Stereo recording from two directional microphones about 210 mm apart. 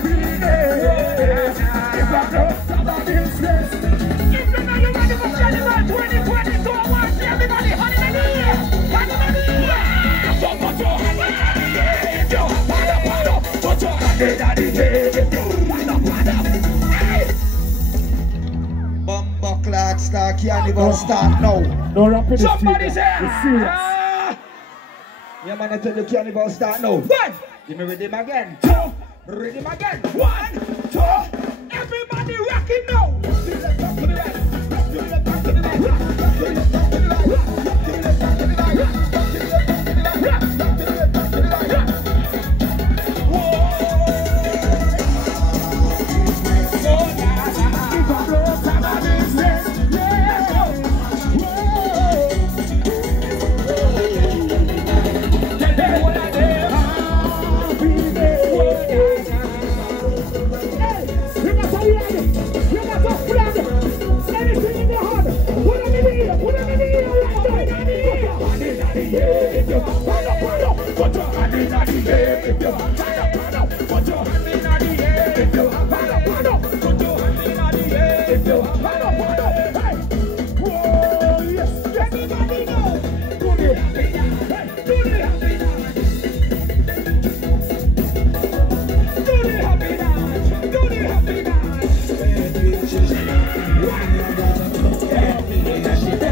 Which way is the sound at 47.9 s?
15° left (ahead or behind).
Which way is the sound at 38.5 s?
55° right (ahead or behind).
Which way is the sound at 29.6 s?
45° right (ahead or behind).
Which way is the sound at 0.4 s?
50° right (ahead or behind).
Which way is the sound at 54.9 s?
45° right (ahead or behind).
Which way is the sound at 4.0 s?
50° right (ahead or behind).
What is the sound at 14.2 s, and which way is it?
Music, 15° right (ahead or behind).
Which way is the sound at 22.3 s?
55° right (ahead or behind).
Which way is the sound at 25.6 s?
50° right (ahead or behind).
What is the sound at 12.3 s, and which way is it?
Music, 30° right (ahead or behind).